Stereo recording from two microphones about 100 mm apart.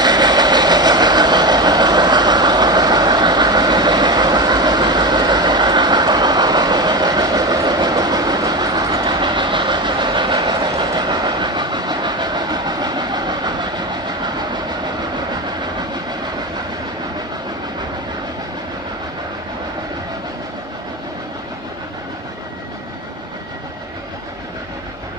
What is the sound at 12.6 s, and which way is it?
Train, 40° right (ahead or behind).